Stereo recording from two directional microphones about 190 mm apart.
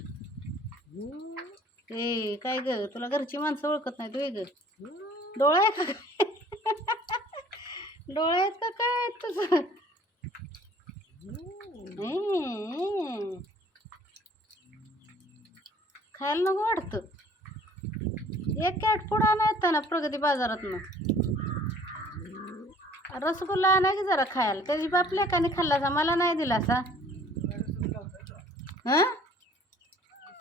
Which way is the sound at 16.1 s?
15° left (ahead or behind).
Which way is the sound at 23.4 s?
15° left (ahead or behind).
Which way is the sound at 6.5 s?
20° left (ahead or behind).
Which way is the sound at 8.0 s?
25° left (ahead or behind).